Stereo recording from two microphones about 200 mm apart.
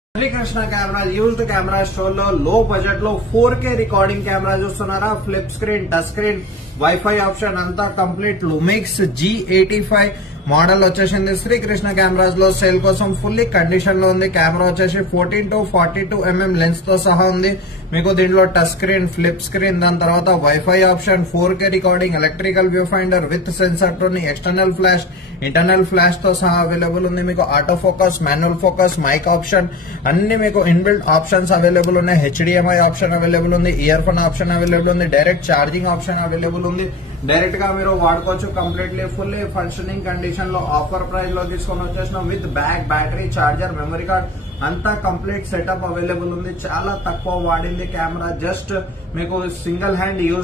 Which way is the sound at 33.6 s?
45° left (ahead or behind).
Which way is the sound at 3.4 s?
15° left (ahead or behind).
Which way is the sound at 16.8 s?
55° left (ahead or behind).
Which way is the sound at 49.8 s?
10° left (ahead or behind).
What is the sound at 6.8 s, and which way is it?
A man's voice, 15° left (ahead or behind).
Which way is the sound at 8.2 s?
50° left (ahead or behind).